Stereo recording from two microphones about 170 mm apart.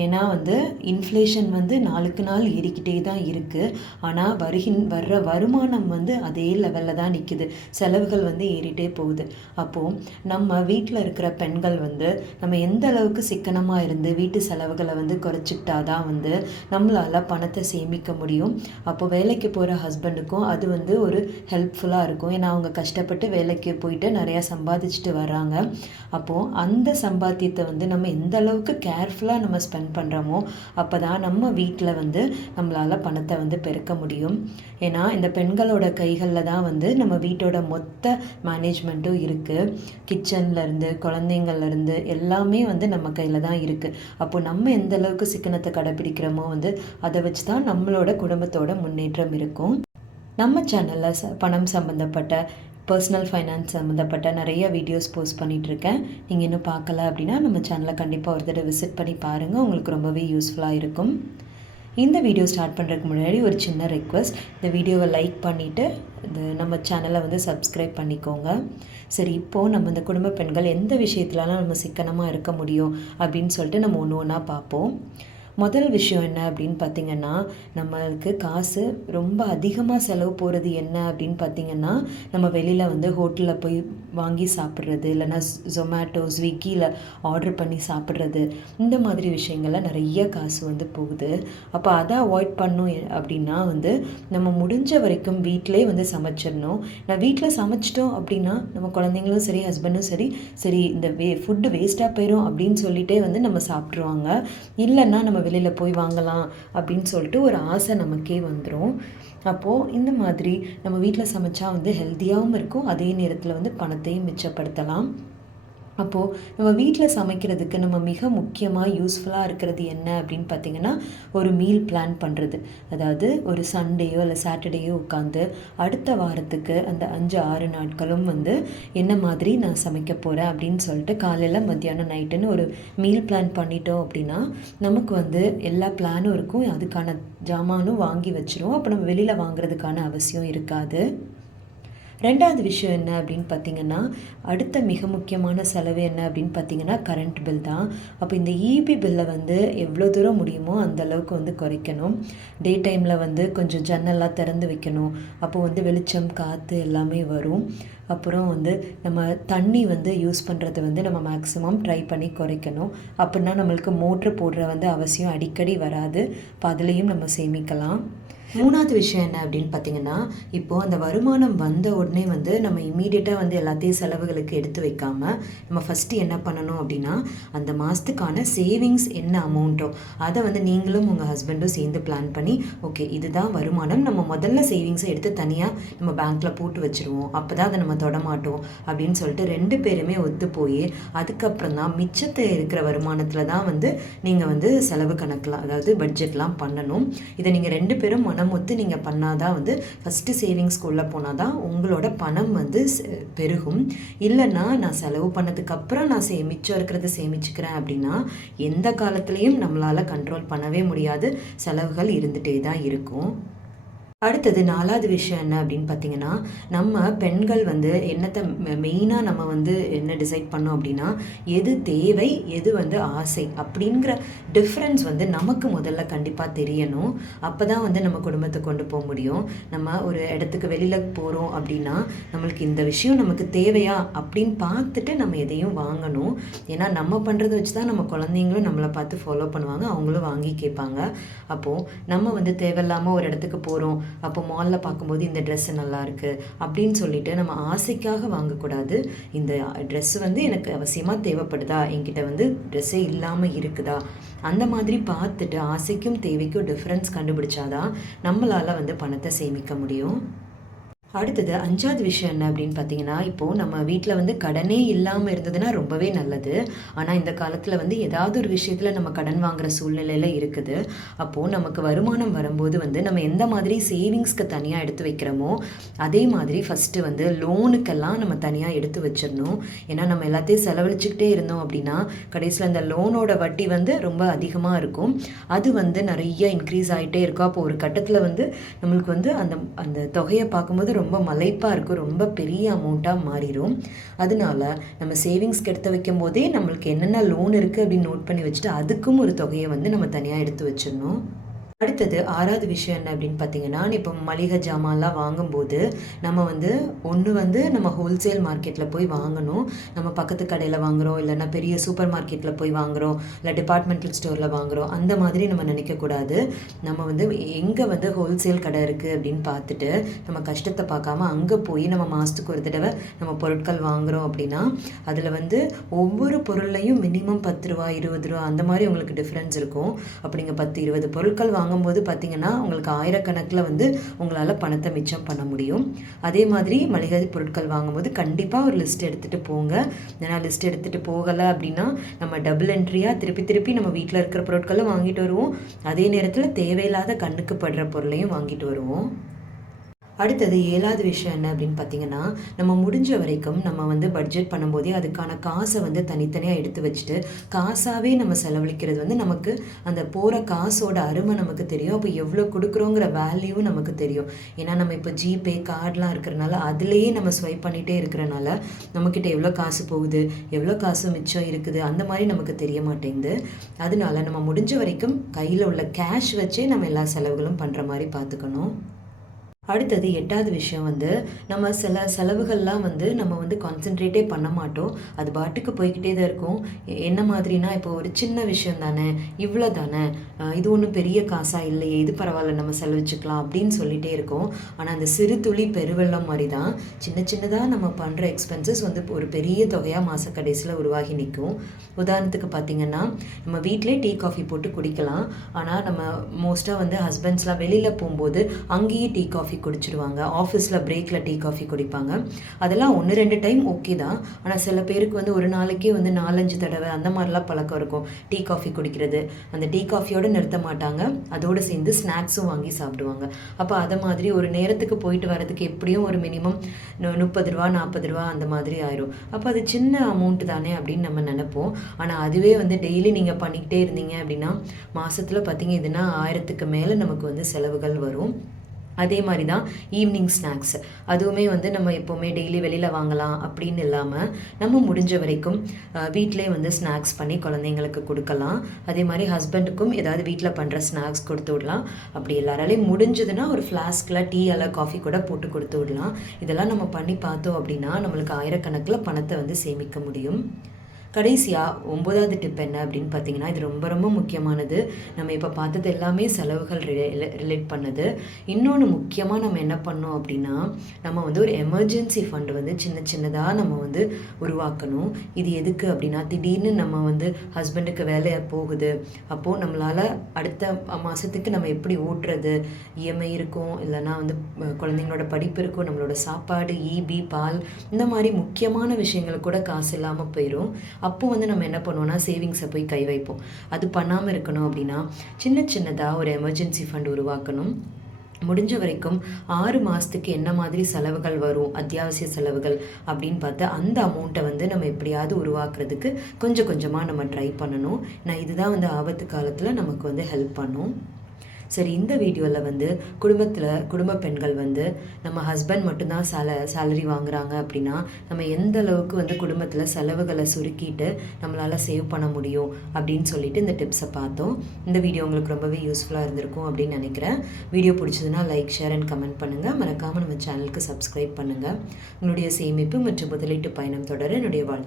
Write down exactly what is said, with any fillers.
ஏன்னா வந்து இன்ஃப்ளேஷன் வந்து நாளுக்கு நாள் ஏறிக்கிட்டே தான் இருக்குது. ஆனால் வருகின் வர்ற வருமானம் வந்து அதே லெவலில் தான் நிற்குது. செலவுகள் வந்து ஏறிட்டே போகுது. அப்போது நம்ம வீட்டில் இருக்கிற பெண்கள் வந்து நம்ம எந்த அளவுக்கு சிக்கனமாக இருந்து வீட்டு செலவுகளை வந்து குறைச்சிக்கிட்டாதான் வந்து நம்மளால் பணத்தை சேமிக்க முடியும். அப்போது வேலைக்கு போகிற ஹஸ்பண்டுக்கும் அது வந்து ஒரு ஹெல்ப்ஃபுல்லாக இருக்கும். ஏன்னா அவங்க கஷ்டப்பட்டு வேலைக்கு போயிட்டு நிறையா சம்பாதிச்சுட்டு வர்றாங்க. அப்போது அந்த சம்பாத்தியத்தை வந்து நம்ம எந்த அளவுக்கு கேர்ஃபுல்லாக நம்ம ஸ்பெண்ட் பண்ணுறோமோ அப்போ தான் நம்ம வீட்டில் வந்து நம்மளால் பணத்தை வந்து பெருக்க முடியும். ஏன்னா இந்த பெண்களோட கைகளில் தான் வந்து நம்ம வீட்டோட மொத்த மேனேஜ்மெண்ட்டும் இருக்குது. கிச்சன்லேருந்து குழந்தைங்கள்லேருந்து எல்லாமே வந்து நம்ம கையில் தான் இருக்குது. அப்போது நம்ம எந்த அளவுக்கு சிக்கனத்தை கடைப்பிடிக்கிறோமோ வந்து அதை வச்சு தான் நம்மளோட குடும்பத்தோட முன்னேற்றம் இருக்கும். நம்ம சேனலில் ச பணம் சம்மந்தப்பட்ட பர்சனல் ஃபைனான்ஸ் சம்மந்தப்பட்ட நிறைய வீடியோஸ் போஸ்ட் பண்ணிகிட்ருக்கேன். நீங்கள் இன்னும் பார்க்கல அப்படின்னா நம்ம சேனலை கண்டிப்பாக ஒரு தடவை விசிட் பண்ணி பாருங்கள். உங்களுக்கு ரொம்பவே யூஸ்ஃபுல்லாக இருக்கும். இந்த வீடியோ ஸ்டார்ட் பண்ணுறதுக்கு முன்னாடி ஒரு சின்ன ரெக்வஸ்ட், இந்த வீடியோவை லைக் பண்ணிவிட்டு இந்த நம்ம சேனலை வந்து சப்ஸ்கிரைப் பண்ணிக்கோங்க. சரி, இப்போது நம்ம இந்த குடும்ப பெண்கள் எந்த விஷயத்துலலாம் நம்ம சிக்கனமாக இருக்க முடியும் அப்படின்னு சொல்லிட்டு நம்ம ஒன்று ஒன்றா பார்ப்போம். முதல் விஷயம் என்ன அப்படின்னு பார்த்திங்கன்னா, நம்மளுக்கு காசு ரொம்ப அதிகமாக செலவு போகிறது என்ன அப்படின்னு பார்த்திங்கன்னா, நம்ம வெளியில் வந்து ஹோட்டலில் போய் வாங்கி சாப்பிட்றது, இல்லைனா ஜொமேட்டோ ஸ்விக்கியில் ஆர்டர் பண்ணி சாப்பிட்றது, இந்த மாதிரி விஷயங்களில் நிறைய காசு வந்து போகுது. அப்போ அதை அவாய்ட் பண்ணும் அப்படின்னா வந்து நம்ம முடிஞ்ச வரைக்கும் வீட்டிலே வந்து சமைச்சிடணும். நான் வீட்டில் சமைச்சிட்டோம் அப்படின்னா நம்ம குழந்தைங்களும் சரி ஹஸ்பண்டும் சரி சரி இந்த வே ஃபுட்டு வேஸ்ட்டாக போயிடும் அப்படின்னு சொல்லிகிட்டே வந்து நம்ம சாப்பிட்ருவாங்க. இல்லைன்னா நம்ம வெளியில் போய் வாங்கலாம் அப்படின்னு சொல்லிட்டு ஒரு ஆசை நமக்கே வந்துடும். அப்போது இந்த மாதிரி நம்ம வீட்டில் சமைச்சா வந்து ஹெல்த்தியாகவும் இருக்கும், அதே நேரத்தில் வந்து பணத்தையும் மிச்சப்படுத்தலாம். அப்போது நம்ம வீட்டில் சமைக்கிறதுக்கு நம்ம மிக முக்கியமாக யூஸ்ஃபுல்லாக இருக்கிறது என்ன அப்படின்னு பார்த்திங்கன்னா, ஒரு மீல் பிளான் பண்ணுறது. அதாவது ஒரு சண்டேயோ இல்லை சாட்டர்டேயோ உட்காந்து அடுத்த வாரத்துக்கு அந்த அஞ்சு ஆறு நாட்களும் வந்து என்ன மாதிரி நான் சமைக்க போகிறேன் அப்படின்னு சொல்லிட்டு காலையில் மத்தியானம் நைட்டுன்னு ஒரு மீல் பிளான் பண்ணிட்டோம் அப்படின்னா நமக்கு வந்து எல்லா பிளானும் இருக்கும். அதுக்கான ஜாமானும் வாங்கி வச்சிரும். அப்போ நம்ம வெளியில் வாங்குறதுக்கான அவசியம் இருக்காது. ரெண்டாவது விஷயம் என்ன அப்படின்னு பார்த்திங்கன்னா, அடுத்த மிக முக்கியமான செலவு என்ன அப்படின்னு பார்த்திங்கன்னா கரண்ட் பில் தான். அப்போ இந்த இபி பில்லை வந்து எவ்வளோ தூரம் முடியுமோ அந்தளவுக்கு வந்து குறைக்கணும். டே டைமில் வந்து கொஞ்சம் ஜன்னல்லாம் திறந்து வைக்கணும். அப்போது வந்து வெளிச்சம் காற்று எல்லாமே வரும். அப்புறம் வந்து நம்ம தண்ணி வந்து யூஸ் பண்ணுறது வந்து நம்ம மேக்ஸிமம் ட்ரை பண்ணி குறைக்கணும். அப்படின்னா நம்மளுக்கு மோட்ரு போடுற வந்து அவசியம் அடிக்கடி வராது. அப்போ அதுலேயும் நம்ம சேமிக்கலாம். மூணாவது விஷயம் என்ன அப்படின்னு பார்த்திங்கன்னா, இப்போது அந்த வருமானம் வந்த உடனே வந்து நம்ம இம்மீடியட்டாக வந்து எல்லாத்தையும் செலவுகளுக்கு எடுத்து வைக்காமல் நம்ம ஃபஸ்ட்டு என்ன பண்ணணும் அப்படின்னா, அந்த மாதத்துக்கான சேவிங்ஸ் என்ன அமௌண்ட்டோ அதை வந்து நீங்களும் உங்கள் ஹஸ்பண்டும் சேர்ந்து பிளான் பண்ணி, ஓகே இதுதான் வருமானம், நம்ம முதல்ல சேவிங்ஸை எடுத்து தனியாக நம்ம பேங்க்கில் போட்டு வச்சுருவோம், அப்போ தான் அதை நம்ம தொடமாட்டோம் அப்படின்னு சொல்லிட்டு ரெண்டு பேருமே ஒத்து போய் அதுக்கப்புறம் தான் மிச்சத்தை இருக்கிற வருமானத்தில் தான் வந்து நீங்கள் வந்து செலவு கணக்கெலாம் அதாவது பட்ஜெட்லாம் பண்ணணும். இதை நீங்கள் ரெண்டு பேரும் மன ஒத்து நீங்கள் பண்ணாதான் வந்து ஃபஸ்ட்டு சேவிங்ஸ்குள்ளே போனால் தான் உங்களோட பணம் வந்து பெருகும். இல்லைன்னா நான் செலவு பண்ணதுக்கப்புறம் நான் சே மிச்சம் இருக்கிறத சேமிச்சுக்கிறேன் அப்படின்னா எந்த காலத்துலேயும் நம்மளால் கண்ட்ரோல் பண்ணவே முடியாது. செலவுகள் இருந்துகிட்டே தான் இருக்கும். அடுத்தது நாலாவது விஷயம் என்ன அப்படின்னு பார்த்திங்கன்னா, நம்ம பெண்கள் வந்து என்னத்தை மெயினாக நம்ம வந்து என்ன டிசைட் பண்ணோம் அப்படின்னா, எது தேவை எது வந்து ஆசை அப்படிங்கிற டிஃப்ரென்ஸ் வந்து நமக்கு முதல்ல கண்டிப்பாக தெரியணும். அப்போ தான் வந்து நம்ம குடும்பத்தை கொண்டு போக முடியும். நம்ம ஒரு இடத்துக்கு வெளியில் போகிறோம் அப்படின்னா நம்மளுக்கு இந்த விஷயம் நமக்கு தேவையா அப்படின்னு பார்த்துட்டு நம்ம எதையும் வாங்கணும். ஏன்னா நம்ம பண்ணுறதை வச்சு தான் நம்ம குழந்தைங்களும் நம்மளை பார்த்து ஃபாலோ பண்ணுவாங்க, அவங்களும் வாங்கி கேட்பாங்க. அப்போது நம்ம வந்து தேவையில்லாமல் ஒரு இடத்துக்கு போகிறோம், அப்போ மாலில் பார்க்கும்போது இந்த ட்ரெஸ்ஸு நல்லாயிருக்கு அப்படின்னு சொல்லிட்டு நம்ம ஆசைக்காக வாங்கக்கூடாது. இந்த ட்ரெஸ்ஸு வந்து எனக்கு அவசியமாக தேவைப்படுதா, என்கிட்ட வந்து ட்ரெஸ்ஸே இல்லாமல் இருக்குதா, அந்த மாதிரி பார்த்துட்டு ஆசைக்கும் தேவைக்கும் டிஃப்ரென்ஸ் கண்டுபிடிச்சாதான் நம்மளால் வந்து பணத்தை சேமிக்க முடியும். அடுத்தது அஞ்சாவது விஷயம் என்ன அப்படின்னு பார்த்தீங்கன்னா, இப்போது நம்ம வீட்டில் வந்து கடனே இல்லாமல் இருந்ததுன்னா ரொம்பவே நல்லது. ஆனால் இந்த காலத்தில் வந்து ஏதாவது ஒரு விஷயத்தில் நம்ம கடன் வாங்குகிற சூழ்நிலையில் இருக்குது. அப்போது நமக்கு வருமானம் வரும்போது வந்து நம்ம எந்த மாதிரி சேவிங்ஸ்க்கு தனியாக எடுத்து வைக்கிறோமோ அதே மாதிரி ஃபஸ்ட்டு வந்து லோனுக்கெல்லாம் நம்ம தனியாக எடுத்து வச்சிடணும். ஏன்னா நம்ம எல்லாத்தையும் செலவழிச்சுக்கிட்டே இருந்தோம் அப்படின்னா கடைசியில் அந்த லோனோட வட்டி வந்து ரொம்ப அதிகமாக இருக்கும். அது வந்து நிறைய இன்க்ரீஸ் ஆகிட்டே இருக்கும். அப்போ ஒரு கட்டத்தில் வந்து நம்மளுக்கு வந்து அந்த அந்த தொகையை பார்க்கும்போது ரொம்ப மலைப்பாக இருக்கும், ரொம்ப பெரிய அமௌண்ட்டாக மாறிடும். அதனால நம்ம சேவிங்ஸ்க்கு எடுத்து வைக்கும் போதே நம்மளுக்கு என்னென்ன லோன் இருக்குது அப்படின்னு நோட் பண்ணி வச்சுட்டு அதுக்கும் ஒரு தொகையை வந்து நம்ம தனியாக எடுத்து வச்சிடணும். அடுத்தது ஆறாவது விஷயம் என்ன அப்படின்னு பார்த்தீங்கன்னா, இப்போ மளிகை ஜாமான்லாம் வாங்கும்போது நம்ம வந்து ஒன்று வந்து நம்ம ஹோல்சேல் மார்க்கெட்டில் போய் வாங்கணும். நம்ம பக்கத்து கடையில் வாங்குகிறோம், இல்லைன்னா பெரிய சூப்பர் மார்க்கெட்டில் போய் வாங்குகிறோம், இல்லை டிபார்ட்மெண்டல் ஸ்டோரில் வாங்குகிறோம், அந்த மாதிரி நம்ம நினைக்கக்கூடாது. நம்ம வந்து எங்கே வந்து ஹோல்சேல் கடை இருக்குது அப்படின்னு பார்த்துட்டு நம்ம கஷ்டத்தை பார்க்காம அங்கே போய் நம்ம மாதத்துக்கு ஒரு தடவை நம்ம பொருட்கள் வாங்குகிறோம் அப்படின்னா அதில் வந்து ஒவ்வொரு பொருளையும் மினிமம் பத்து ரூபா இருபது ரூபா அந்த மாதிரி உங்களுக்கு டிஃப்ரென்ஸ் இருக்கும். அப்படிங்க பத்து இருபது பொருட்கள் வாங்க போது பார்த்தீங்கன்னா உங்களுக்கு ஆயிரக்கணக்கில் வந்து உங்களால் பணத்தை மிச்சம் பண்ண முடியும். அதே மாதிரி மளிகை பொருட்கள் வாங்கும்போது கண்டிப்பாக ஒரு லிஸ்ட் எடுத்துகிட்டு போங்க. ஏன்னா லிஸ்ட் எடுத்துகிட்டு போகலை அப்படின்னா நம்ம டபுள் என்ட்ரியாக திருப்பி திருப்பி நம்ம வீட்டில் இருக்கிற பொருட்களும் வாங்கிட்டு வருவோம், அதே நேரத்தில் தேவையில்லாத கண்ணுக்கு படுற பொருளையும் வாங்கிட்டு வருவோம். அடுத்தது ஏழாவது விஷயம் என்ன அப்படின்னு பார்த்தீங்கன்னா, நம்ம முடிஞ்ச வரைக்கும் நம்ம வந்து பட்ஜெட் பண்ணும்போதே அதுக்கான காசை வந்து தனித்தனியாக எடுத்து வச்சுட்டு காசாகவே நம்ம செலவழிக்கிறது வந்து நமக்கு அந்த போகிற காசோட அருமை நமக்கு தெரியும். அப்போ எவ்வளோ கொடுக்குறோங்கிற வேல்யூவும் நமக்கு தெரியும். ஏன்னா நம்ம இப்போ ஜிபே கார்டெலாம் இருக்கிறனால அதுலேயே நம்ம ஸ்வைப் பண்ணிகிட்டே இருக்கிறனால நம்மக்கிட்ட எவ்வளோ காசு போகுது, எவ்வளோ காசு மிச்சம் இருக்குது அந்த மாதிரி நமக்கு தெரிய மாட்டேங்குது. அதனால நம்ம முடிஞ்ச வரைக்கும் கையில் உள்ள கேஷ் வச்சே நம்ம எல்லா செலவுகளும் பண்ணுற மாதிரி பார்த்துக்கணும். அடுத்தது எட்டாவது விஷயம் வந்து நம்ம சில செலவுகள்லாம் வந்து நம்ம வந்து கான்சென்ட்ரேட்டே பண்ண மாட்டோம், அது பாட்டுக்கு போய்கிட்டே தான் இருக்கும். என்ன மாதிரினா, இப்போ ஒரு சின்ன விஷயம் தானே, இவ்வளோ தானே, இது ஒன்றும் பெரிய காசாக இல்லையே, இது பரவாயில்ல நம்ம செலவிச்சுக்கலாம் அப்படின்னு சொல்லிகிட்டே இருக்கோம். ஆனால் அந்த சிறு துளி பெருவெள்ளம் மாதிரி தான் சின்ன சின்னதாக நம்ம பண்ணுற எக்ஸ்பென்சஸ் வந்து ஒரு பெரிய தொகையாக மாத கடைசியில் உருவாகி நிற்கும். உதாரணத்துக்கு பார்த்திங்கன்னா, நம்ம வீட்டிலே டீ காஃபி போட்டு குடிக்கலாம். ஆனால் நம்ம மோஸ்ட்டாக வந்து ஹஸ்பண்ட்ஸ்லாம் வெளியில் போகும்போது அங்கேயே டீ காஃபி குடிச்சிடுவாங்க, ஆஃபீஸில் பிரேக்கில் டீ காஃபி குடிப்பாங்க. அதெல்லாம் ஒன்று ரெண்டு டைம் ஓகே தான். ஆனால் சில பேருக்கு வந்து ஒரு நாளைக்கே வந்து நாலஞ்சு தடவை அந்த மாதிரிலாம் பழக்கம் இருக்கும் டீ காஃபி குடிக்கிறது. அந்த டீ காஃபியோடு நிறுத்த மாட்டாங்க, அதோடு சேர்ந்து ஸ்நாக்ஸும் வாங்கி சாப்பிடுவாங்க. அப்போ அதை மாதிரி ஒரு நேரத்துக்கு போயிட்டு வரதுக்கு எப்படியும் ஒரு மினிமம் முப்பது ரூபா நாற்பது ரூபா அந்த மாதிரி ஆயிரும். அப்போ அது சின்ன அமௌண்ட் தானே அப்படின்னு நம்ம நினைப்போம். ஆனால் அதுவே வந்து டெய்லி நீங்கள் பண்ணிக்கிட்டே இருந்தீங்க அப்படின்னா மாதத்தில் பார்த்தீங்க இதுனா ஆயிரத்துக்கு மேலே நமக்கு வந்து செலவுகள் வரும். அதே மாதிரி தான் ஈவினிங் ஸ்நாக்ஸ், அதுவுமே வந்து நம்ம எப்போவுமே டெய்லி வெளியில் வாங்கலாம் அப்படின்னு இல்லாமல் நம்ம முடிஞ்ச வரைக்கும் வீட்டிலே வந்து ஸ்நாக்ஸ் பண்ணி குழந்தைங்களுக்கு கொடுக்கலாம். அதே மாதிரி ஹஸ்பண்டுக்கும் ஏதாவது வீட்டில் பண்ணுற ஸ்நாக்ஸ் கொடுத்து விடலாம். அப்படி எல்லாராலையும் முடிஞ்சதுன்னா ஒரு ஃப்ளாஸ்கில் டீ அல்ல காஃபி கூட போட்டு கொடுத்து விடலாம். இதெல்லாம் நம்ம பண்ணி பார்த்தோம் அப்படின்னா நம்மளுக்கு ஆயிரக்கணக்கில் பணத்தை வந்து சேமிக்க முடியும். கடைசியாக ஒன்பதாவது டிப் என்ன அப்படின்னு பார்த்தீங்கன்னா, இது ரொம்ப ரொம்ப முக்கியமானது. நம்ம இப்போ பார்த்தது எல்லாமே செலவுகள் ரிலே ரிலேட் பண்ணது. இன்னொன்று முக்கியமாக நம்ம என்ன பண்ணோம் அப்படின்னா, நம்ம வந்து ஒரு எமர்ஜென்சி ஃபண்டு வந்து சின்ன சின்னதாக நம்ம வந்து உருவாக்கணும். இது எதுக்கு அப்படின்னா, திடீர்னு நம்ம வந்து ஹஸ்பண்டுக்கு வேலையை போகுது, அப்போது நம்மளால் அடுத்த மாதத்துக்கு நம்ம எப்படி ஓட்டுறது, இஎம்ஐ இருக்கும், இல்லைனா வந்து குழந்தைங்களோட படிப்பு இருக்கும், நம்மளோட சாப்பாடு, ஈபி, பால், இந்த மாதிரி முக்கியமான விஷயங்களுக்கு கூட காசு இல்லாமல் போயிடும். அப்போ வந்து நம்ம என்ன பண்ணுவோம்னா சேவிங்ஸை போய் கை வைப்போம். அது பண்ணாமல் இருக்கணும் அப்படின்னா சின்ன சின்னதாக ஒரு எமர்ஜென்சி ஃபண்ட் உருவாக்கணும். முடிஞ்ச வரைக்கும் ஆறு மாதத்துக்கு என்ன மாதிரி செலவுகள் வரும், அத்தியாவசிய செலவுகள் அப்படின்னு பார்த்து அந்த அமௌண்ட்டை வந்து நம்ம எப்படியாவது உருவாக்குறதுக்கு கொஞ்சம் கொஞ்சமாக நம்ம ட்ரை பண்ணணும். நான் இதுதான் வந்து ஆபத்து காலத்தில் நமக்கு வந்து ஹெல்ப் பண்ணும். சரி, இந்த வீடியோவில் வந்து குடும்பத்தில் குடும்ப பெண்கள் வந்து நம்ம ஹஸ்பண்ட் மட்டும்தான் சேல சேலரி வாங்குறாங்க அப்படின்னா நம்ம எந்த அளவுக்கு வந்து குடும்பத்தில் செலவுகளை சுருக்கிட்டு நம்மளால் சேவ் பண்ண முடியும் அப்படின்னு சொல்லிட்டு இந்த டிப்ஸை பார்த்தோம். இந்த வீடியோ உங்களுக்கு ரொம்பவே யூஸ்ஃபுல்லாக இருந்திருக்கும் அப்படின்னு நினைக்கிறேன். வீடியோ பிடிச்சதுன்னா லைக், ஷேர் அண்ட் கமெண்ட் பண்ணுங்கள். மறக்காமல் நம்ம சேனலுக்கு சப்ஸ்கிரைப் பண்ணுங்கள். உங்களுடைய சேமிப்பு மற்றும் முதலீட்டு பயணம் தொடர என்னுடைய வாழ்த்து.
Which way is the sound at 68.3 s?
20° right (ahead or behind).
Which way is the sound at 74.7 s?
20° right (ahead or behind).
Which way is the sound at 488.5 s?
10° right (ahead or behind).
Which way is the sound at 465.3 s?
10° right (ahead or behind).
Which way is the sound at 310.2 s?
15° right (ahead or behind).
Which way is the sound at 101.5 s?
25° right (ahead or behind).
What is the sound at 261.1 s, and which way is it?
A woman's voice, 10° right (ahead or behind).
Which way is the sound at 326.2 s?
20° right (ahead or behind).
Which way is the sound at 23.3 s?
25° right (ahead or behind).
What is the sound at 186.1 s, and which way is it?
Speech, 20° right (ahead or behind).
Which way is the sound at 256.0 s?
10° right (ahead or behind).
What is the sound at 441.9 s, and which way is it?
A woman's voice, 10° right (ahead or behind).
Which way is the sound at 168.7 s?
20° right (ahead or behind).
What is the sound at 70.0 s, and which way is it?
A woman's voice, 30° right (ahead or behind).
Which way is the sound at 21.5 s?
25° right (ahead or behind).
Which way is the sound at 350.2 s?
15° right (ahead or behind).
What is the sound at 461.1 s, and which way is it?
A woman's voice, 10° right (ahead or behind).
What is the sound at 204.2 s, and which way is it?
Speech, 15° right (ahead or behind).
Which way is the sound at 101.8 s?
35° right (ahead or behind).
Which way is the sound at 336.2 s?
15° right (ahead or behind).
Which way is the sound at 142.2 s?
40° right (ahead or behind).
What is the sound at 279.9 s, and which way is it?
A woman's voice, 10° right (ahead or behind).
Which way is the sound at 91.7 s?
35° right (ahead or behind).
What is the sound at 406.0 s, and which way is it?
A woman's voice, 15° right (ahead or behind).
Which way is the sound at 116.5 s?
40° right (ahead or behind).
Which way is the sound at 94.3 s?
30° right (ahead or behind).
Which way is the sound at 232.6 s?
15° right (ahead or behind).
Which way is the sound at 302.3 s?
20° right (ahead or behind).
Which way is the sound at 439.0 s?
10° right (ahead or behind).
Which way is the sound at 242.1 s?
10° right (ahead or behind).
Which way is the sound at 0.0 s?
25° right (ahead or behind).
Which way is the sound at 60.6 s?
30° right (ahead or behind).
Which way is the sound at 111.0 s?
30° right (ahead or behind).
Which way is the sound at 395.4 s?
15° right (ahead or behind).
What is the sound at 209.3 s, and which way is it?
A woman's voice, 10° right (ahead or behind).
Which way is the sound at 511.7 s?
10° right (ahead or behind).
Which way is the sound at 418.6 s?
10° right (ahead or behind).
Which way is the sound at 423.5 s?
10° right (ahead or behind).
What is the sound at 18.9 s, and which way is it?
A woman's voice, 25° right (ahead or behind).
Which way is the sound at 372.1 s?
15° right (ahead or behind).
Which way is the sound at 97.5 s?
35° right (ahead or behind).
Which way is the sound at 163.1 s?
45° right (ahead or behind).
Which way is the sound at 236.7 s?
10° right (ahead or behind).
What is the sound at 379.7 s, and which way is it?
A woman's voice, 15° right (ahead or behind).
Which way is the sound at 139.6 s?
45° right (ahead or behind).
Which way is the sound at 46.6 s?
25° right (ahead or behind).